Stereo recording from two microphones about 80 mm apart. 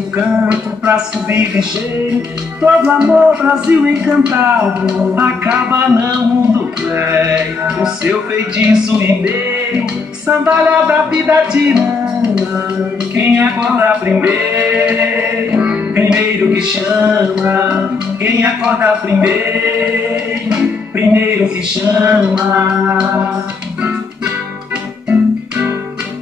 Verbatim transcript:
Canto pra subir ligeiro, todo amor Brasil encantado, acaba não mundo velho, o seu feitiço ribeiro, sandália da vida tirana, quem acorda primeiro, primeiro que chama, quem acorda primeiro, primeiro que chama.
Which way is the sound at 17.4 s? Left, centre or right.
Right.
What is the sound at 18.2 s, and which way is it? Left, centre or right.
Speech, centre.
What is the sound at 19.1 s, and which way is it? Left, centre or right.
Music, right.